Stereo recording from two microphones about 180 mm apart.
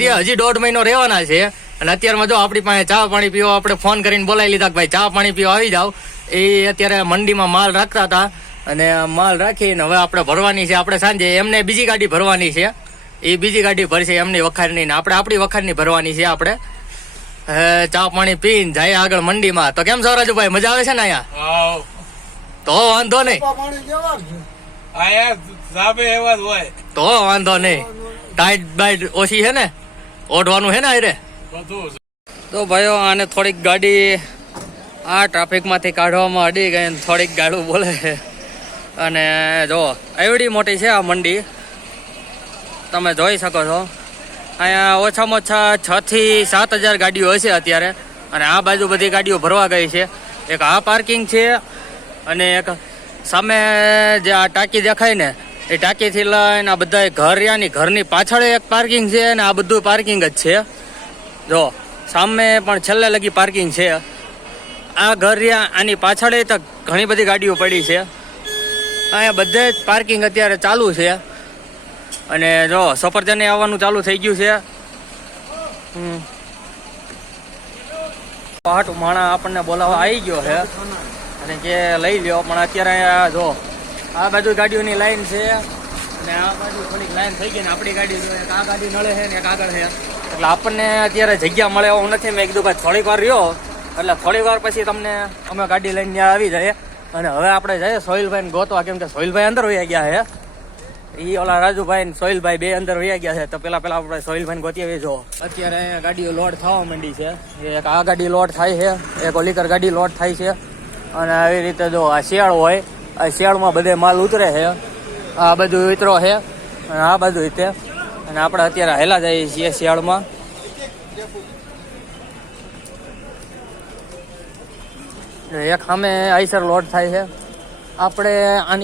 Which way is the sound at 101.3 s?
5° right (ahead or behind).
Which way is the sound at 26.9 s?
Centre (ahead or behind).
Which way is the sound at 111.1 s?
10° right (ahead or behind).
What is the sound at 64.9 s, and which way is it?
Speech, centre (ahead or behind).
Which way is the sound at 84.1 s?
15° right (ahead or behind).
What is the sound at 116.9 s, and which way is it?
Speech, 15° right (ahead or behind).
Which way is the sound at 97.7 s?
Centre (ahead or behind).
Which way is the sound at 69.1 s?
5° right (ahead or behind).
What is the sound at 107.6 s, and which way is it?
Speech, 35° right (ahead or behind).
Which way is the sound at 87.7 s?
60° right (ahead or behind).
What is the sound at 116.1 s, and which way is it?
Speech, 25° right (ahead or behind).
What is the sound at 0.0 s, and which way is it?
A man's voice, 5° right (ahead or behind).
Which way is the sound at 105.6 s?
60° right (ahead or behind).